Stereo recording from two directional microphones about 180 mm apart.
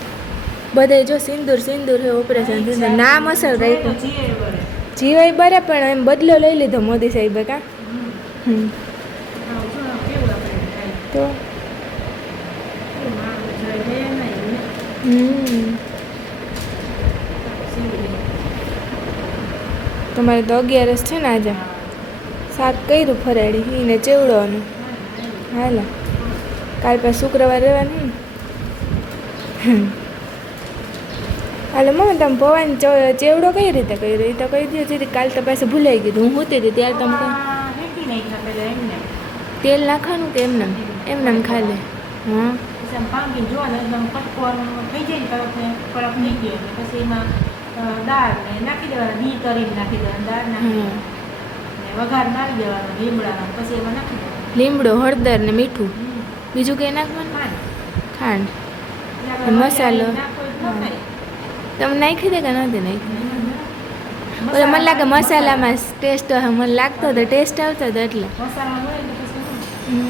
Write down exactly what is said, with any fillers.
બધે જો સિંદૂર સિંદૂર હે ઓપરેશન સિંદૂર નામ અસર રાખ્યું જીવાય બરે પણ એમ બદલો લઈ લીધો મોદી સાહેબે કા તો હમ તમારે તો અગિયારસ છે ને આજે શાક કર્યું ફરાળી એને ચેવડોનું હાલા કાલ પાછું શુક્રવાર રહેવાનું ને હાલો મમ્મી તમે પવાન ચેવડો કઈ રીતે કર્યો એ તો કહી દો છે કાલ તો પાછું ભૂલાઈ ગયું હું હોતી હતી ત્યારે તમે તેલ નાખવાનું કે એમને એમને ખાલી હા દાળ ને નાખી દેવાના ઘી તરીને નાખી દેવાના દાળ નાખી વઘાર નાખી દેવાનો લીમડાનો પછી એમાં નાખી દેવાનું લીમડો હળદર ને મીઠું બીજું કંઈ નાખવાનું ખાંડ મસાલો તમે નાખી દે કે નથી નાખી મને લાગે મસાલામાં ટેસ્ટ મને લાગતો હતો ટેસ્ટ આવતો હતો એટલે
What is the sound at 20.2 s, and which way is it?
A woman's voice, centre (ahead or behind).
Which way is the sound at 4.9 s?
15° left (ahead or behind).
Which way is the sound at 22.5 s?
15° left (ahead or behind).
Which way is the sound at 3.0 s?
5° left (ahead or behind).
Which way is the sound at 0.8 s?
20° left (ahead or behind).